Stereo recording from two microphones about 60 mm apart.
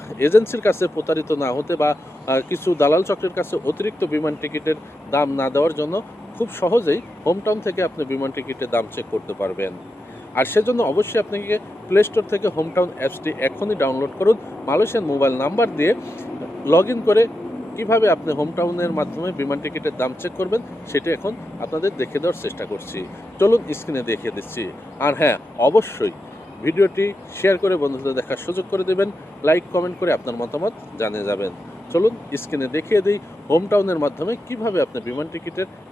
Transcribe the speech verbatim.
এজেন্সির কাছে প্রতারিত না হতে বা কিছু দালাল চক্রের কাছে অতিরিক্ত বিমান টিকিটের দাম না দেওয়ার জন্য খুব সহজেই হোম টাউন থেকে আপনি বিমান টিকিটের দাম চেক করতে পারবেন। আর সেজন্য অবশ্যই আপনাকে প্লে স্টোর থেকে হোম টাউন অ্যাপসটি এখনই ডাউনলোড করুন। মালয়েশিয়ান মোবাইল নাম্বার দিয়ে লগ ইন করে কীভাবে আপনি হোম টাউনের মাধ্যমে বিমান টিকিটের দাম চেক করবেন সেটা এখন আপনাদের দেখে দেওয়ার চেষ্টা করছি। চলুন স্ক্রিনে দেখিয়ে দিচ্ছি। আর হ্যাঁ, অবশ্যই ভিডিওটি শেয়ার করে বন্ধুদের দেখার সুযোগ করে দেবেন, লাইক কমেন্ট করে আপনার মতামত জানিয়ে যাবেন। চলুন স্ক্রিনে দেখিয়ে দিই হোম টাউনের মাধ্যমে কিভাবে আপনি বিমান টিকিটের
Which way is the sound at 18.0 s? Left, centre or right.
Left.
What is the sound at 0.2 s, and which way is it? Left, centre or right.
Speech, left.